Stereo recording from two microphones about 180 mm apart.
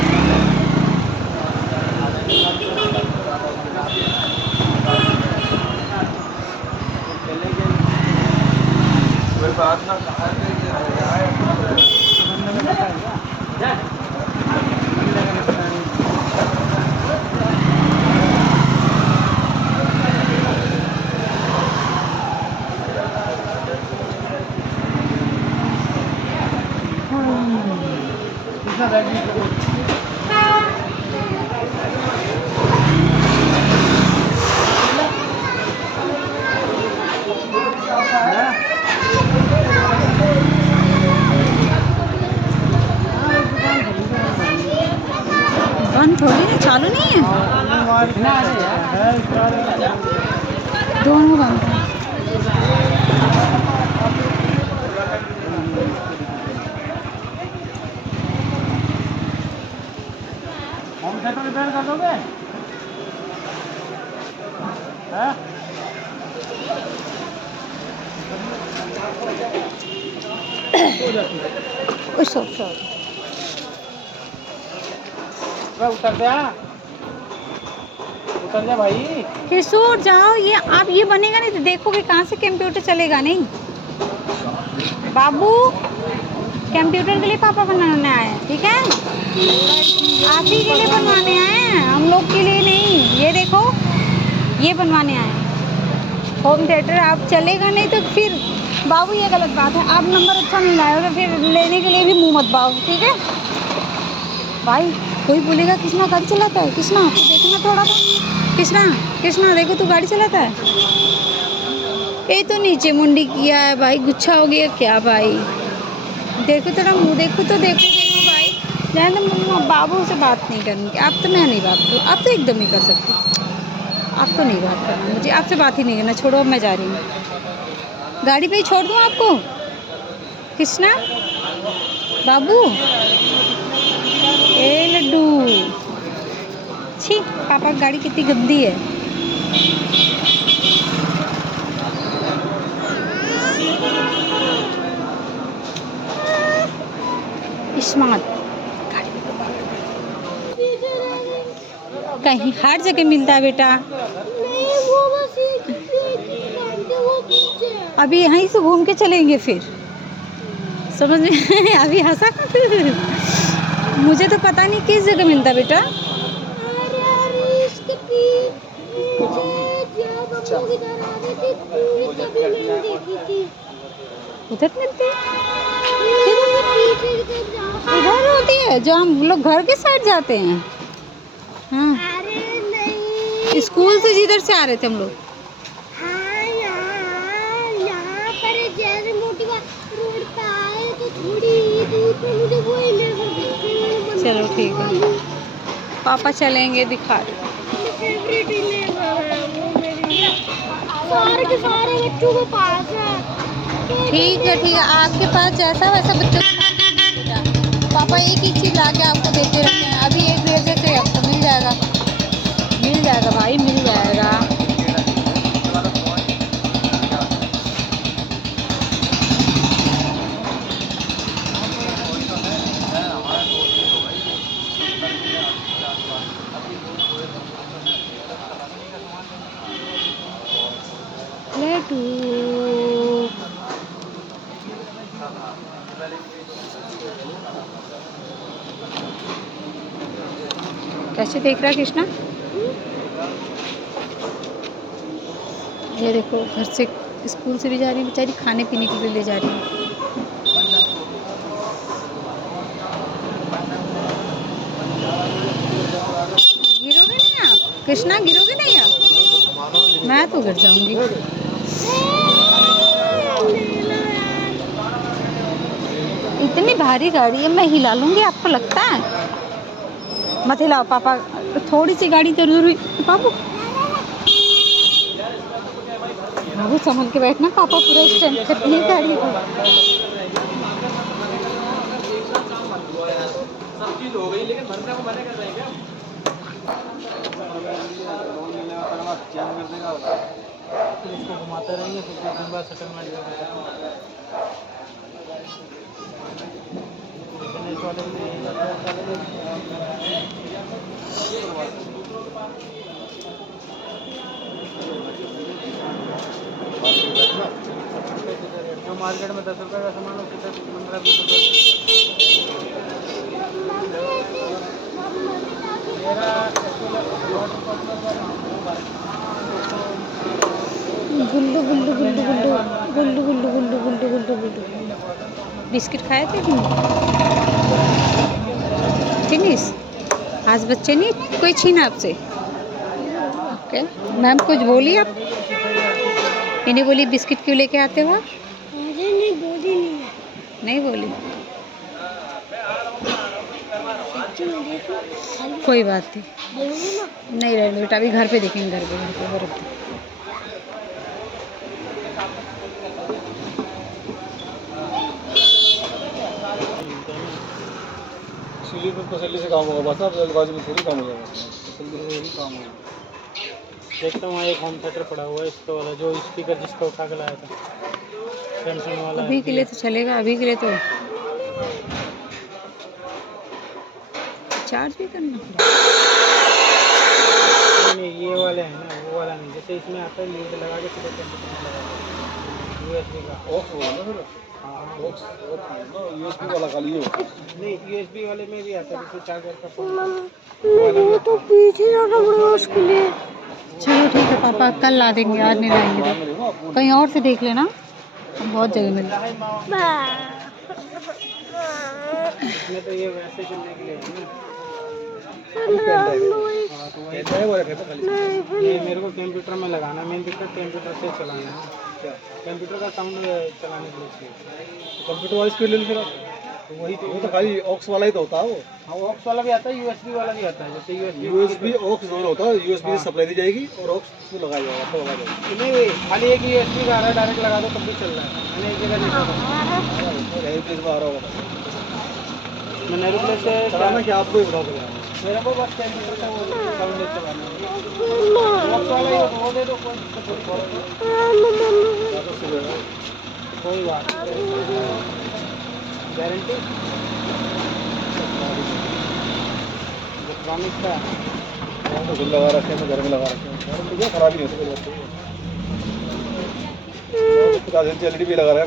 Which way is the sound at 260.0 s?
60° left (ahead or behind).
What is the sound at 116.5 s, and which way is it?
Speech, 55° left (ahead or behind).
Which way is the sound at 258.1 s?
65° left (ahead or behind).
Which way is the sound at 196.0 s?
20° left (ahead or behind).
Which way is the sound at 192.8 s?
20° left (ahead or behind).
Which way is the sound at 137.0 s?
35° left (ahead or behind).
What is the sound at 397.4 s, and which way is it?
Speech, 30° left (ahead or behind).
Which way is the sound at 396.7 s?
55° left (ahead or behind).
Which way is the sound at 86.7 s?
40° left (ahead or behind).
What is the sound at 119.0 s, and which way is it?
Speech, 50° left (ahead or behind).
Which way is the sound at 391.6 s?
15° left (ahead or behind).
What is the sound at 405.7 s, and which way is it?
Speech, 10° left (ahead or behind).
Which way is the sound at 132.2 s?
55° left (ahead or behind).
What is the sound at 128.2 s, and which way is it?
Speech, 50° left (ahead or behind).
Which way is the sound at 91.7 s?
45° left (ahead or behind).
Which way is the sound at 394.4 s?
80° left.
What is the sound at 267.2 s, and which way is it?
Speech, 20° left (ahead or behind).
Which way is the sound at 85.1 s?
40° left (ahead or behind).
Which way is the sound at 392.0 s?
Centre (ahead or behind).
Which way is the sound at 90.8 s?
45° left (ahead or behind).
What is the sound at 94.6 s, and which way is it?
Speech, 30° left (ahead or behind).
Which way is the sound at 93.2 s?
45° left (ahead or behind).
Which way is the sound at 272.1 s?
30° left (ahead or behind).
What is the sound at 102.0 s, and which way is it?
Speech, 20° left (ahead or behind).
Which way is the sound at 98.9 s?
15° left (ahead or behind).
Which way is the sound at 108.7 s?
60° left (ahead or behind).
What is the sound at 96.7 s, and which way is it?
Speech, 50° left (ahead or behind).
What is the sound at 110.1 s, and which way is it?
Speech, 40° left (ahead or behind).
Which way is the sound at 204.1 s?
25° left (ahead or behind).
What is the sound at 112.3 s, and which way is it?
Speech, 45° left (ahead or behind).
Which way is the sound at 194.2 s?
40° left (ahead or behind).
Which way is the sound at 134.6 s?
45° left (ahead or behind).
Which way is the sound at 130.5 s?
45° left (ahead or behind).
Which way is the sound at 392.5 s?
10° left (ahead or behind).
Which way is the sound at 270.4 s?
15° left (ahead or behind).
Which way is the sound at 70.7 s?
50° left (ahead or behind).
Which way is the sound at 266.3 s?
25° left (ahead or behind).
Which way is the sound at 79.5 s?
90° left.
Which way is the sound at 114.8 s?
50° left (ahead or behind).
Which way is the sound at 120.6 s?
60° left (ahead or behind).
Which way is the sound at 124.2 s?
65° left (ahead or behind).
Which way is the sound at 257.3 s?
70° left (ahead or behind).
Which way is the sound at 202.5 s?
15° left (ahead or behind).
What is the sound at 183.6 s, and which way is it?
Speech, 30° left (ahead or behind).